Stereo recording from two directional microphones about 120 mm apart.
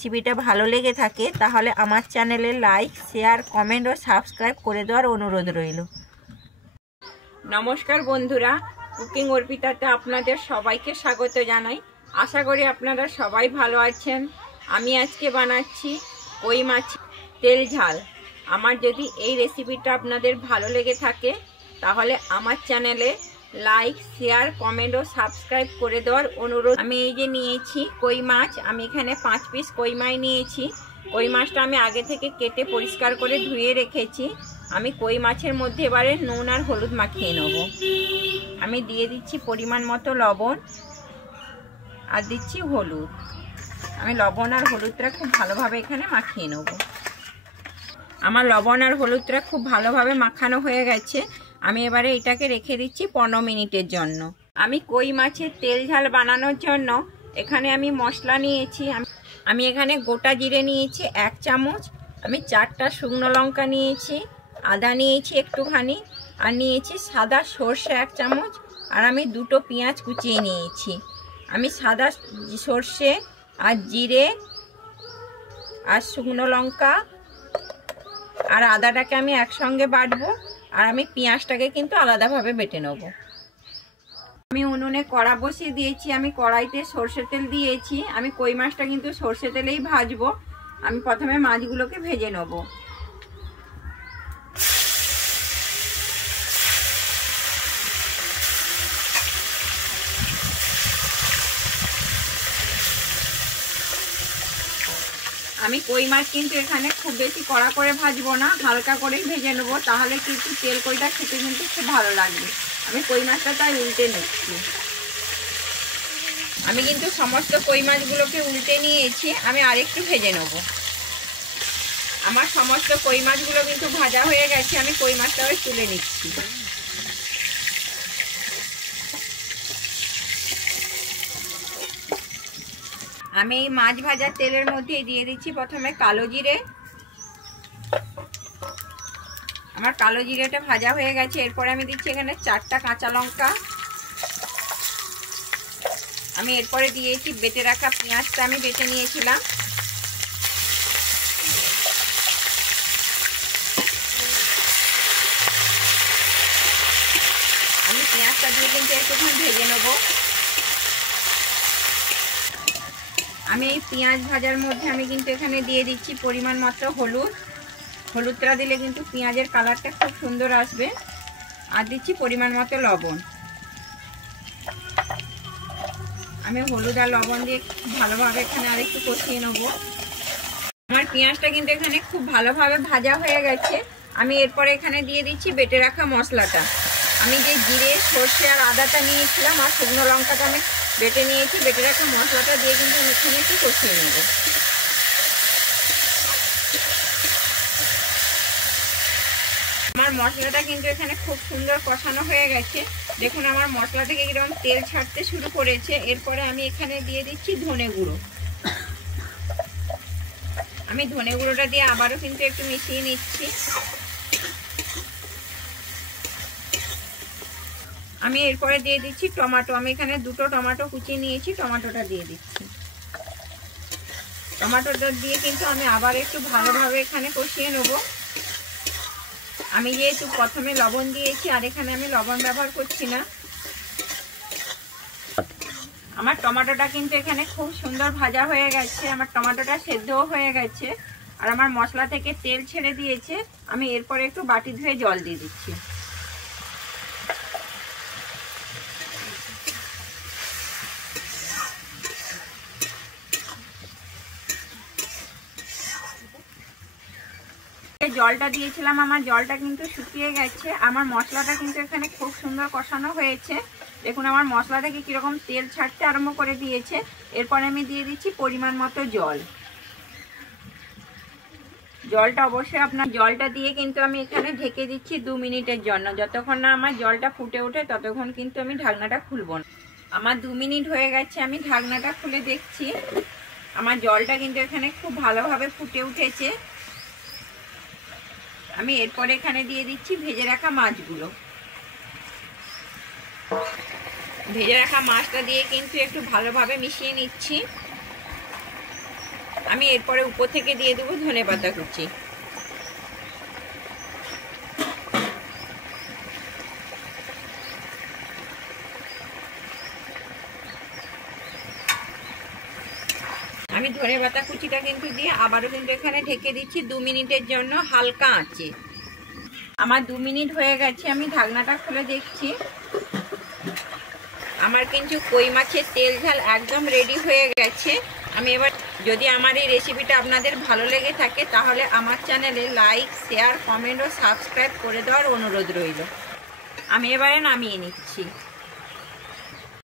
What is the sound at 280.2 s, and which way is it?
A woman's voice, 50° right (ahead or behind).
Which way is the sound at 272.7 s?
35° right (ahead or behind).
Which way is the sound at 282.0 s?
30° right (ahead or behind).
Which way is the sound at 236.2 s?
45° right (ahead or behind).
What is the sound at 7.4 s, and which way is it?
A woman's voice, 45° right (ahead or behind).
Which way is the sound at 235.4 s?
5° right (ahead or behind).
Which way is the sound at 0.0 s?
65° right (ahead or behind).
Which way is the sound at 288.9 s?
50° right (ahead or behind).